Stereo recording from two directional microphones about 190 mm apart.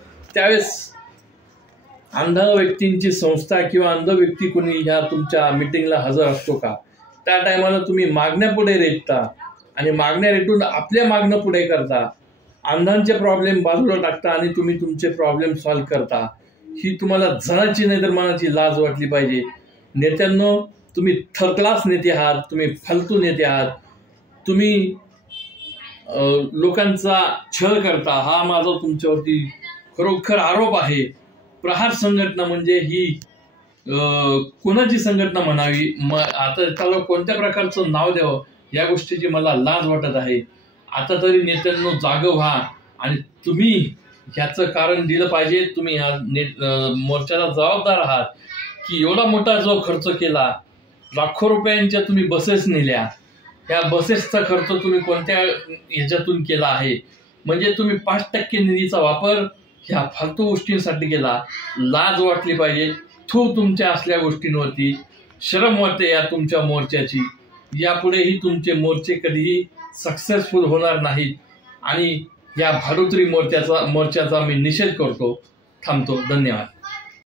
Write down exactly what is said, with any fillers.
त्यावेळेस अंध व्यक्तींची संस्था किंवा अंध व्यक्ती कोणी ह्या तुमच्या मीटिंगला हजर असतो का? त्या टायमाला तुम्ही मागण्या पुढे रेटता आणि मागण्या रेटून आपल्या मागणं पुढे करता, अंधांचे प्रॉब्लेम बाजूला टाकता आणि तुम्ही तुमचे प्रॉब्लेम सॉल्व्ह करता. ही तुम्हाला जराची नाही तर मनाची लाज वाटली पाहिजे. नेत्यांनो, तुम्ही थर्ड क्लास नेते आहात, तुम्ही फालतू नेते आहात, तुम्ही लोकांचा छळ करता. हा माझा तुमच्यावरती खरोखर आरोप आहे. प्रहार संघटना म्हणजे ही कोणाची संघटना म्हणावी, आता त्याला कोणत्या प्रकारचं नाव द्यावं या गोष्टीची मला लाज वाटत आहे. आता तरी नेत्यांनो जागं व्हा आणि तुम्ही ह्याचं कारण दिलं पाहिजे. तुम्ही ह्या नेट मोर्चाला जबाबदार आहात की एवढा मोठा जो खर्च केला, लाखो रुपयांच्या तुम्ही बसेस नेल्या, त्या बसेसचा खर्च तुम्ही कोणत्या ह्याच्यातून केला आहे? म्हणजे तुम्ही पाच टक्के निधीचा वापर ह्या फालतू गोष्टींसाठी केला. लाज वाटली पाहिजे. थू तुमच्या असल्या गोष्टींवरती. शरम वाटते या तुमच्या मोर्चाची. यापुढेही तुमचे मोर्चे कधीही सक्सेसफुल होणार नाहीत आणि या भाडोत्री मोर्चाचा मोर्चाचा मी निषेध करतो. थांबतो. धन्यवाद.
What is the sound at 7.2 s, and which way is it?
A man's voice, 10° left (ahead or behind).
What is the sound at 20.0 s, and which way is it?
Speech, 15° left (ahead or behind).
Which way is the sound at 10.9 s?
15° left (ahead or behind).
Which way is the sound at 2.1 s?
15° left (ahead or behind).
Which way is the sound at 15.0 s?
15° left (ahead or behind).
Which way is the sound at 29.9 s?
15° left (ahead or behind).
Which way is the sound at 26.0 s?
15° left (ahead or behind).